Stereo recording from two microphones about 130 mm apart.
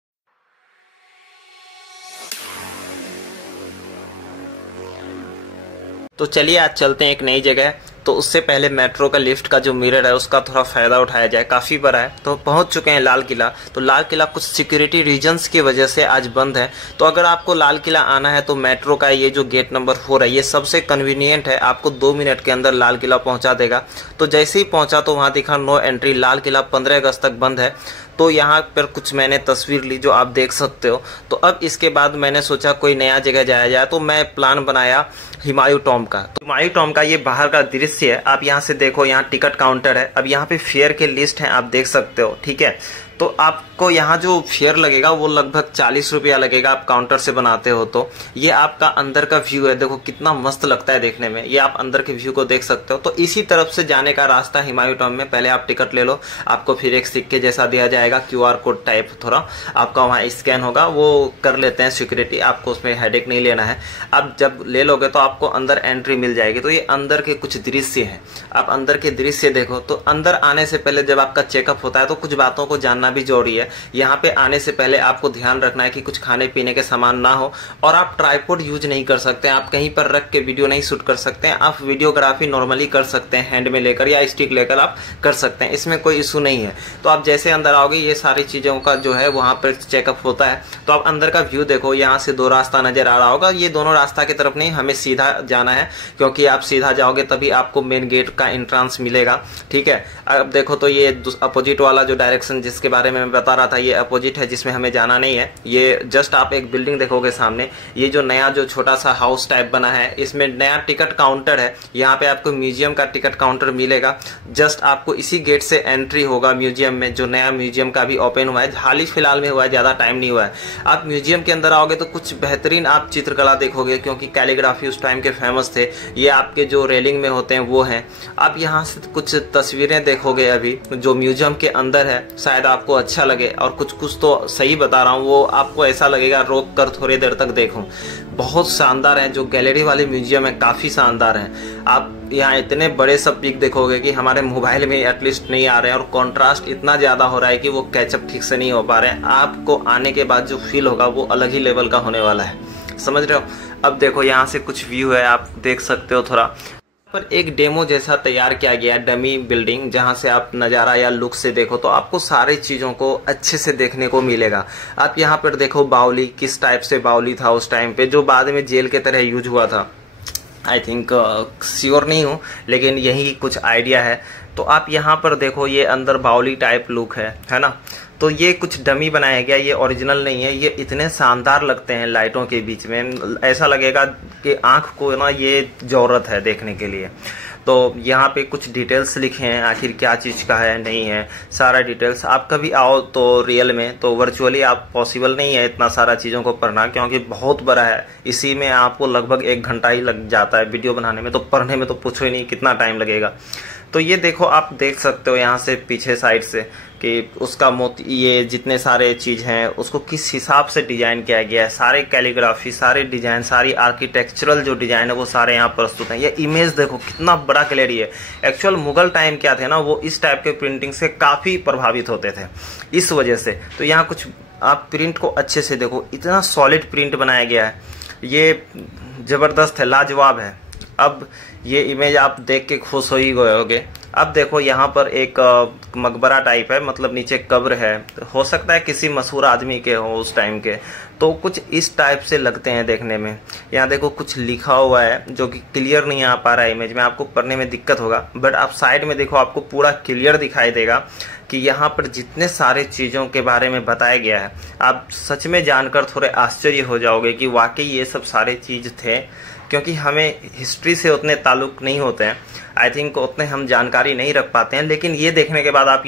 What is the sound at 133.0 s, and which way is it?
Speech, 40° left (ahead or behind).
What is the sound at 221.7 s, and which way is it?
A man's voice, 15° left (ahead or behind).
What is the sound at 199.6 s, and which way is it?
Speech, 20° left (ahead or behind).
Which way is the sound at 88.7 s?
35° left (ahead or behind).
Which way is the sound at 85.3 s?
30° left (ahead or behind).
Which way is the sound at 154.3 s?
5° left (ahead or behind).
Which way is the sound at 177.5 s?
15° left (ahead or behind).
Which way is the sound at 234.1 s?
20° left (ahead or behind).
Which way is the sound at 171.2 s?
50° left (ahead or behind).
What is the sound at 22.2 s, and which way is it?
A man's voice, 25° left (ahead or behind).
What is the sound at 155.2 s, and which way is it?
Speech, 5° right (ahead or behind).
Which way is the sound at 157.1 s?
45° left (ahead or behind).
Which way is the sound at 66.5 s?
25° left (ahead or behind).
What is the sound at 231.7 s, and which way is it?
Speech, 25° left (ahead or behind).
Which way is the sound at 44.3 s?
40° left (ahead or behind).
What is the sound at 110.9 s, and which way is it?
Speech, 35° left (ahead or behind).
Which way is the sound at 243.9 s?
20° left (ahead or behind).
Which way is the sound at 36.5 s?
10° left (ahead or behind).